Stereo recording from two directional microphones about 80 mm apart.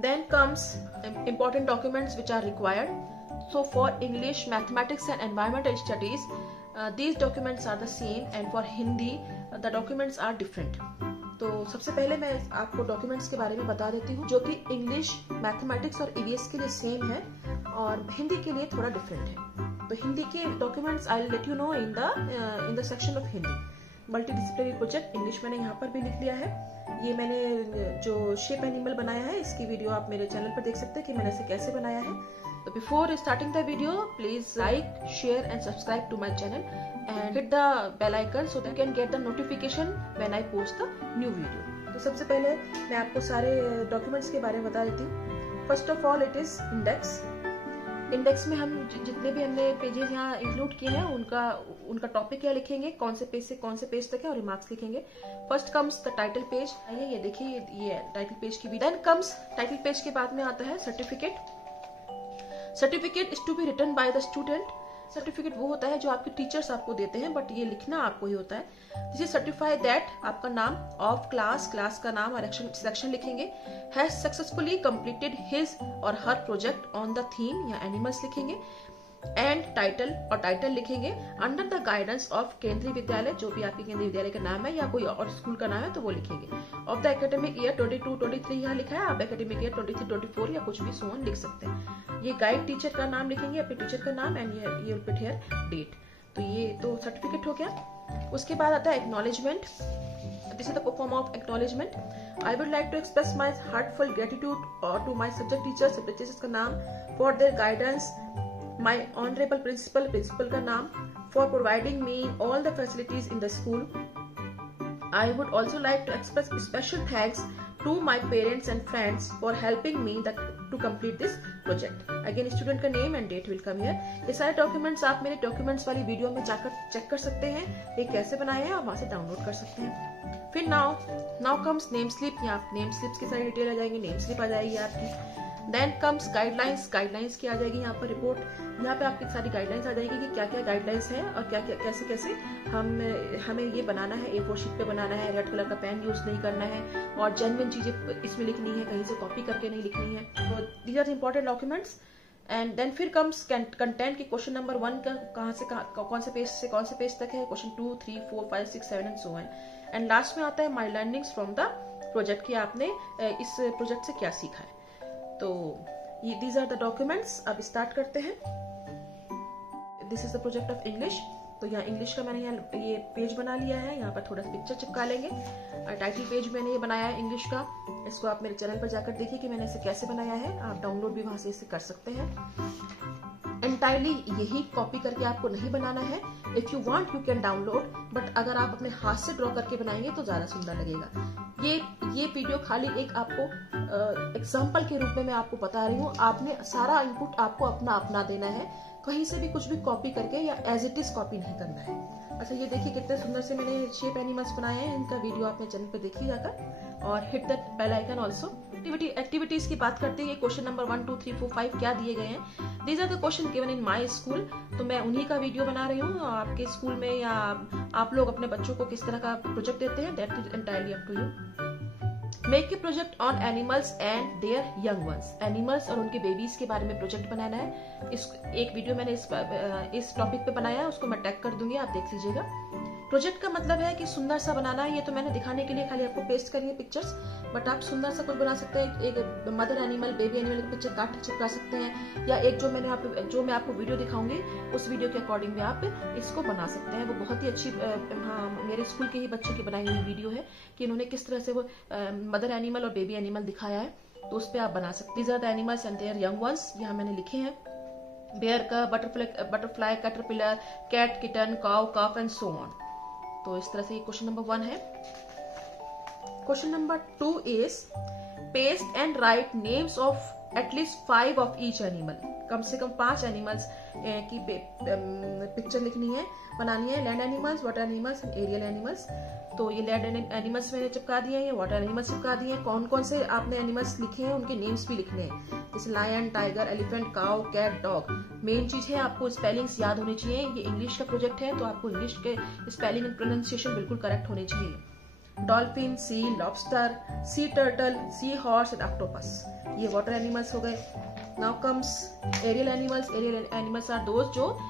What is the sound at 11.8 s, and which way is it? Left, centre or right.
A woman's voice, right.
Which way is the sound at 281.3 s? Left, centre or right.
Right.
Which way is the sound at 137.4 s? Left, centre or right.
Right.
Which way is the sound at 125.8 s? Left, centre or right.
Right.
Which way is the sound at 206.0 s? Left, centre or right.
Right.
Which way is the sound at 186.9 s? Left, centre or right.
Right.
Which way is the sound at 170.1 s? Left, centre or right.
Right.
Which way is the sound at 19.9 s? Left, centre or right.
Right.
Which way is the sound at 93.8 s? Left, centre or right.
Right.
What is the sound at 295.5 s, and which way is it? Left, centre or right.
A woman's voice, right.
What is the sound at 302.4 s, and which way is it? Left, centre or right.
Music, right.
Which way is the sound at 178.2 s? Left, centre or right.
Right.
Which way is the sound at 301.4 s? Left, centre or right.
Right.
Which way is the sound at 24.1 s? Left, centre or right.
Right.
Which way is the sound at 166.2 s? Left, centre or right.
Right.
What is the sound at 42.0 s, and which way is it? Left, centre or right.
Speech, right.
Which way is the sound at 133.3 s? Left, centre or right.
Right.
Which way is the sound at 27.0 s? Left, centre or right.
Right.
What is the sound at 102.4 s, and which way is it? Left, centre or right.
Speech, centre.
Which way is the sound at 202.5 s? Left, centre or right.
Right.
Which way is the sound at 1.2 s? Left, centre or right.
Centre.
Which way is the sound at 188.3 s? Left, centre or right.
Right.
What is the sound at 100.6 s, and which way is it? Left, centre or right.
Speech, centre.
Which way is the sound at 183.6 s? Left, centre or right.
Right.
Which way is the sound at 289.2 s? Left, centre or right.
Centre.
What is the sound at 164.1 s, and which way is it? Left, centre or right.
Speech, centre.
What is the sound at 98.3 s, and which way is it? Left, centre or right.
Speech, centre.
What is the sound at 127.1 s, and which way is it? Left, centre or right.
Speech, right.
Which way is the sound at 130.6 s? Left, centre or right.
Right.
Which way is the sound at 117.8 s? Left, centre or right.
Right.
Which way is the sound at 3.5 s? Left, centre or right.
Centre.